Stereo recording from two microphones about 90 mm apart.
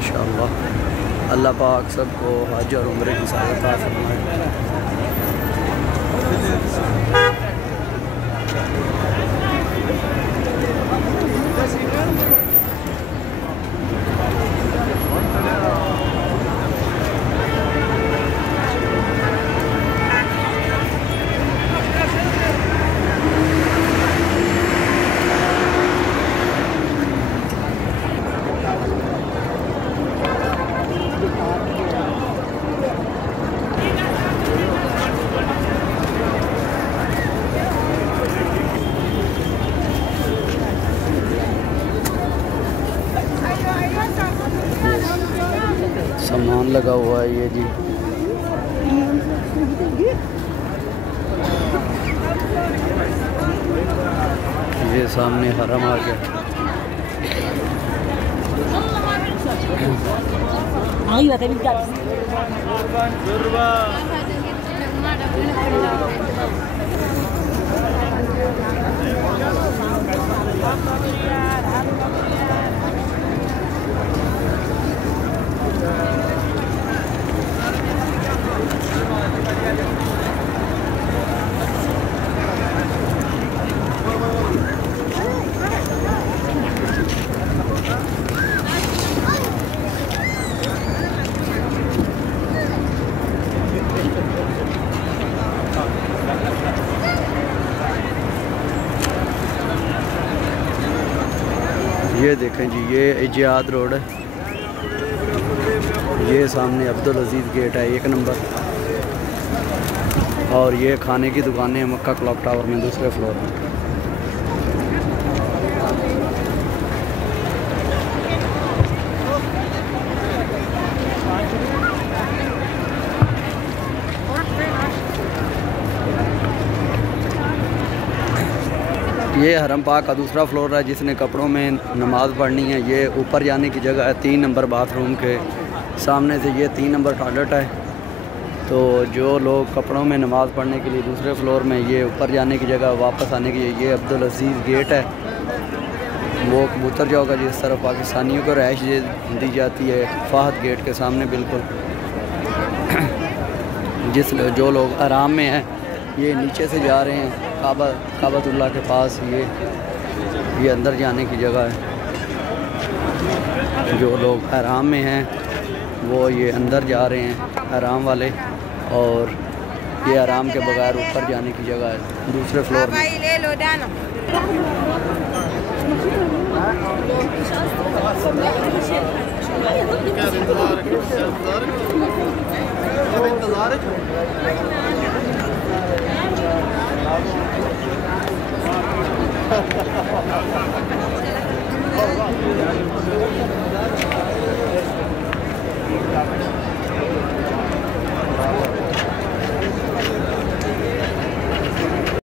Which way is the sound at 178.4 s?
40° left (ahead or behind).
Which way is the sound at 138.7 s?
Centre (ahead or behind).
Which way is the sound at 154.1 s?
Centre (ahead or behind).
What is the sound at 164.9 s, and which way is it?
Speech, 25° left (ahead or behind).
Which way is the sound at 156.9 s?
35° left (ahead or behind).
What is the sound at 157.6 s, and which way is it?
Speech, 25° left (ahead or behind).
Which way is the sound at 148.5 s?
25° left (ahead or behind).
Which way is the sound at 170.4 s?
5° left (ahead or behind).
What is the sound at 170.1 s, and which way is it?
Speech, 15° left (ahead or behind).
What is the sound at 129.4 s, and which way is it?
Speech, 10° left (ahead or behind).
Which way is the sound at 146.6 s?
15° left (ahead or behind).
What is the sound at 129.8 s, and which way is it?
Speech, 20° left (ahead or behind).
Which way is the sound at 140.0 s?
25° right (ahead or behind).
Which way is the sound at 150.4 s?
25° left (ahead or behind).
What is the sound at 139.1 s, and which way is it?
Speech, 10° right (ahead or behind).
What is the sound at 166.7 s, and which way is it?
Speech, 15° left (ahead or behind).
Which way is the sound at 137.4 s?
25° left (ahead or behind).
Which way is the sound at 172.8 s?
Centre (ahead or behind).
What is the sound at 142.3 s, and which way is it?
Speech, 15° left (ahead or behind).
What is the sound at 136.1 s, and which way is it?
Speech, 25° left (ahead or behind).